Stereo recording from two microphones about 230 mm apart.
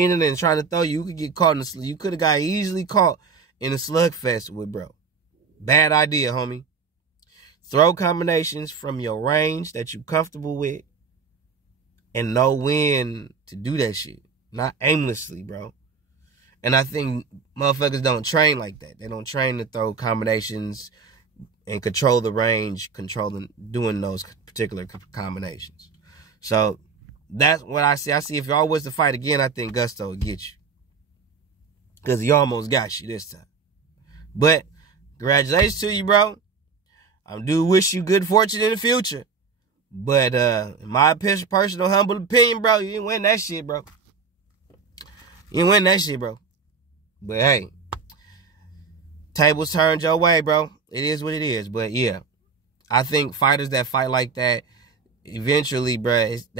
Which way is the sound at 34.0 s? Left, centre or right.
Centre.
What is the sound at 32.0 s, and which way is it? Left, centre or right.
Speech, centre.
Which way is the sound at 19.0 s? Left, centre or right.
Centre.